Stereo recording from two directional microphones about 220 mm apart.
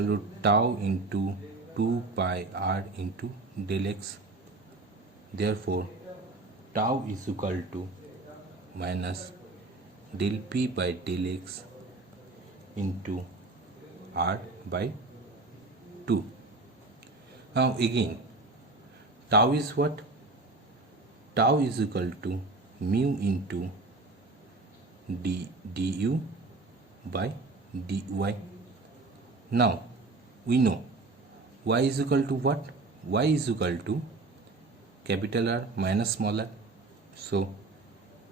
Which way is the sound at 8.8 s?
45° right (ahead or behind).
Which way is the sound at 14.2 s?
50° right (ahead or behind).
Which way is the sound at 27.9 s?
45° right (ahead or behind).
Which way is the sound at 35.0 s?
50° right (ahead or behind).